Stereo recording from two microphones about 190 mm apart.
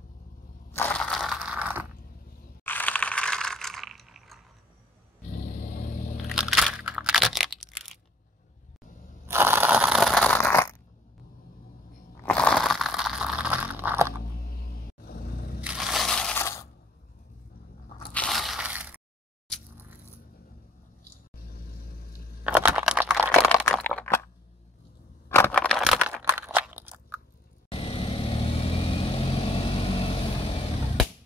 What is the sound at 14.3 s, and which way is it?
Vehicle, 50° left (ahead or behind).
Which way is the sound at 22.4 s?
5° right (ahead or behind).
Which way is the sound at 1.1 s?
Centre (ahead or behind).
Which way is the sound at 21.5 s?
55° left (ahead or behind).